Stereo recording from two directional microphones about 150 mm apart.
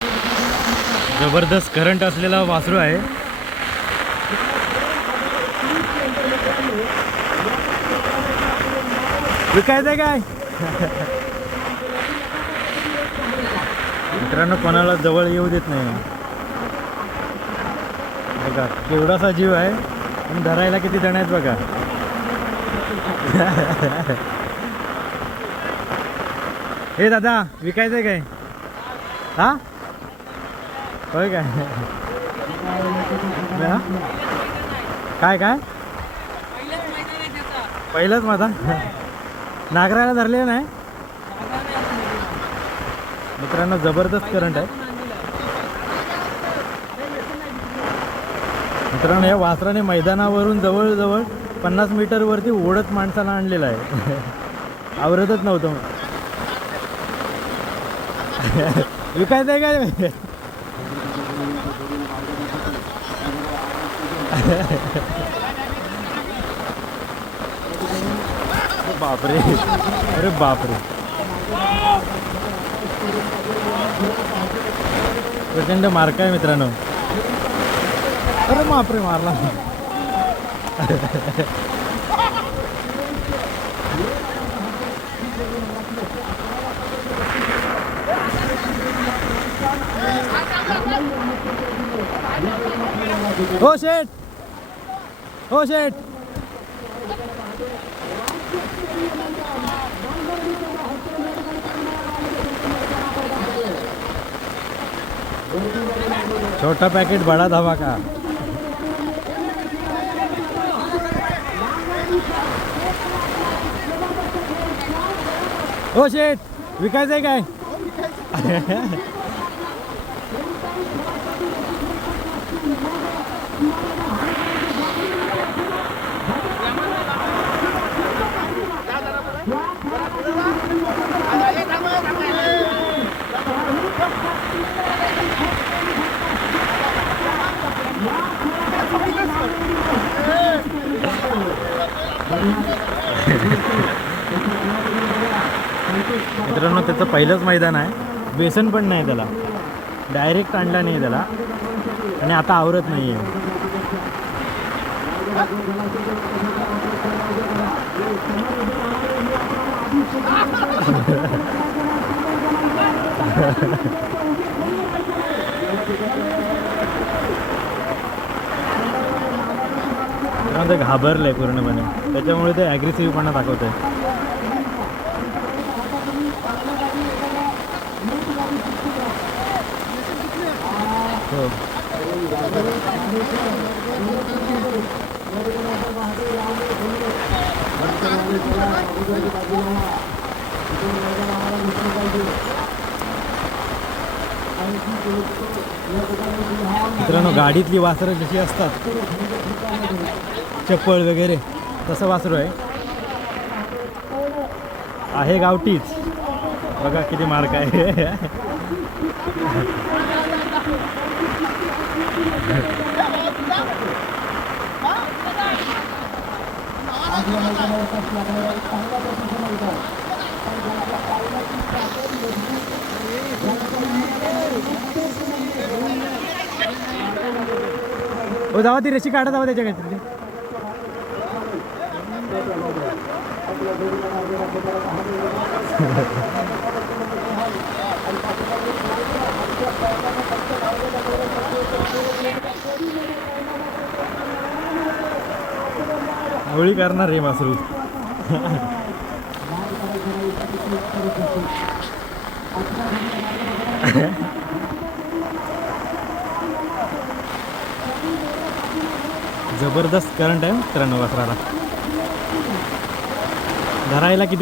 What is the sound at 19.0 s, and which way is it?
Speech, 40° left (ahead or behind).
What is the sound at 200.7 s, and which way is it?
Speech, 40° left (ahead or behind).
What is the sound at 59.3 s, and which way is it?
Speech, 15° left (ahead or behind).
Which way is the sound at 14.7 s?
35° left (ahead or behind).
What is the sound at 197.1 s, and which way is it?
Speech, 30° left (ahead or behind).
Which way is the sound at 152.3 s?
20° left (ahead or behind).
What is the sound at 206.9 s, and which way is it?
Speech, 25° left (ahead or behind).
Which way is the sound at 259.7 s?
25° left (ahead or behind).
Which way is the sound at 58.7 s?
25° left (ahead or behind).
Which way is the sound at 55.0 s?
15° left (ahead or behind).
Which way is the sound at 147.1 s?
25° left (ahead or behind).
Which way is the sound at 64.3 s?
20° left (ahead or behind).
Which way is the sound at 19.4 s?
25° left (ahead or behind).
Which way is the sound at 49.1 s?
25° left (ahead or behind).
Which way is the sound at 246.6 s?
30° left (ahead or behind).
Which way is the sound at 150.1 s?
25° left (ahead or behind).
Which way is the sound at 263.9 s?
20° left (ahead or behind).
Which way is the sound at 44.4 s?
20° left (ahead or behind).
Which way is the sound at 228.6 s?
10° left (ahead or behind).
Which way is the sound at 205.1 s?
25° left (ahead or behind).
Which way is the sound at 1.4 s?
Centre (ahead or behind).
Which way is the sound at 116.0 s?
15° left (ahead or behind).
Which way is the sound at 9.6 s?
15° left (ahead or behind).